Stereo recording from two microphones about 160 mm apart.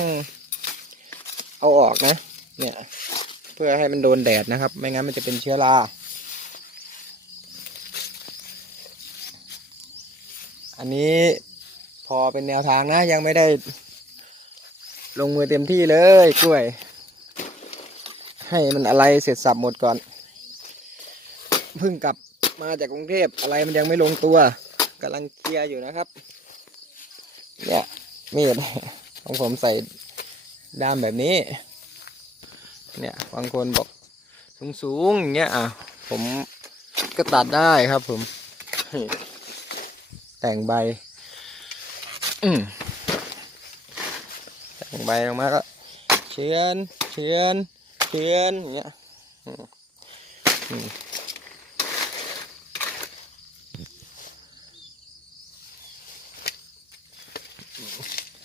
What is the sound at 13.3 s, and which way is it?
Speech, 35° right (ahead or behind).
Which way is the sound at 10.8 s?
45° right (ahead or behind).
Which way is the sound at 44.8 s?
5° right (ahead or behind).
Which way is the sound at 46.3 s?
35° right (ahead or behind).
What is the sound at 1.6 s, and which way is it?
Speech, 45° right (ahead or behind).